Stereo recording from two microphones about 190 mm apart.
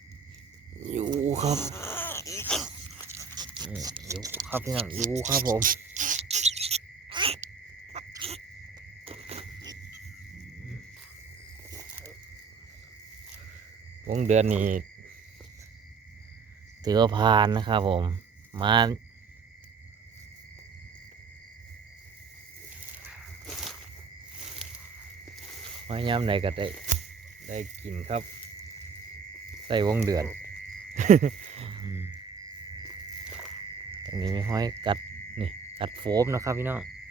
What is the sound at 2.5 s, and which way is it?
Dog, centre (ahead or behind).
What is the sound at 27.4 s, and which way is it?
Speech, 40° right (ahead or behind).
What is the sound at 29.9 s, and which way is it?
Cricket, 15° right (ahead or behind).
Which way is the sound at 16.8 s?
20° right (ahead or behind).